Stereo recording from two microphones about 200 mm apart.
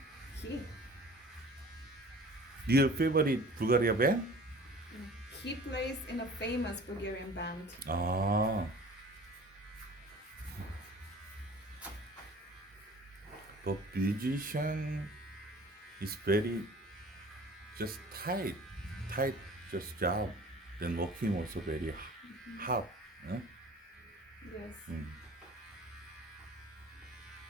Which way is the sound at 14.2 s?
45° right (ahead or behind).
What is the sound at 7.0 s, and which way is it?
A woman's voice, 60° left (ahead or behind).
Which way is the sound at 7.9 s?
45° right (ahead or behind).